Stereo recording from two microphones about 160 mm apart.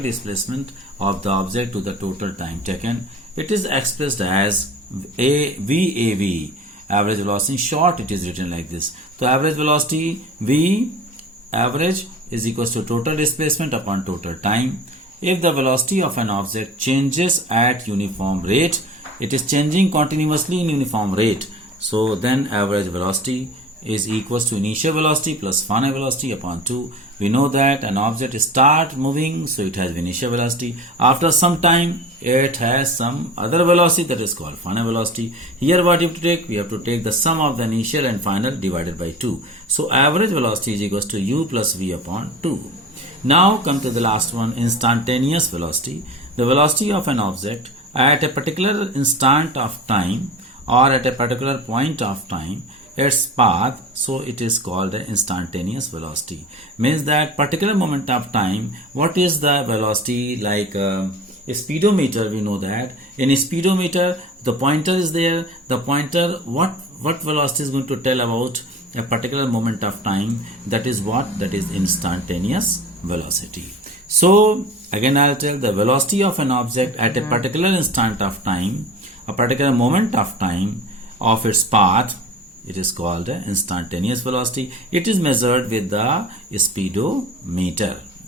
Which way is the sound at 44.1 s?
40° right (ahead or behind).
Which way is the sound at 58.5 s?
55° right (ahead or behind).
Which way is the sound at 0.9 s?
40° right (ahead or behind).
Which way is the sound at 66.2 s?
45° right (ahead or behind).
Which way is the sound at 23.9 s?
45° right (ahead or behind).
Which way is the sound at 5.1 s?
55° right (ahead or behind).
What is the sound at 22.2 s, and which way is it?
A man's voice, 35° right (ahead or behind).